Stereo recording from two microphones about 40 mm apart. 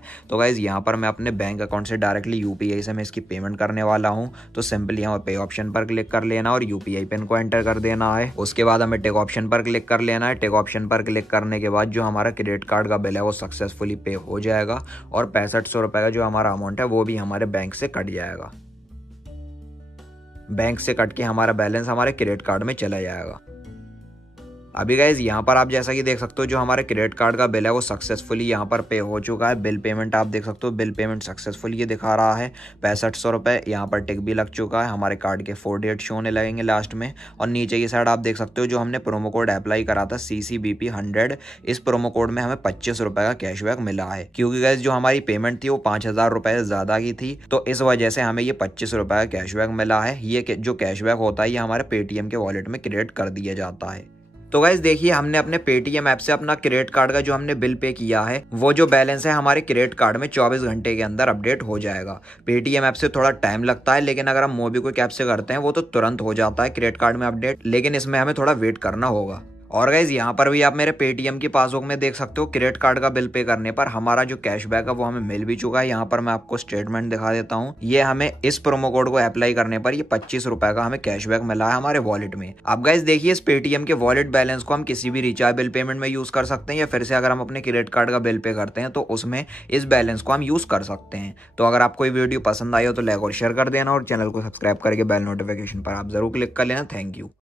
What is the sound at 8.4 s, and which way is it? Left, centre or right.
Speech, centre.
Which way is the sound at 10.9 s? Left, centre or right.
Left.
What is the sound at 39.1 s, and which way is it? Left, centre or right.
Speech, centre.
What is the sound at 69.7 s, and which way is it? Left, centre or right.
Speech, left.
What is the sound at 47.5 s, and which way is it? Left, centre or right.
Speech, left.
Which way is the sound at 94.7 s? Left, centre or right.
Left.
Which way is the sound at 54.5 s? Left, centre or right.
Left.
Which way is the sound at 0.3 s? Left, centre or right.
Left.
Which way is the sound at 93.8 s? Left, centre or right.
Left.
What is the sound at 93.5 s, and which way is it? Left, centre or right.
Speech, left.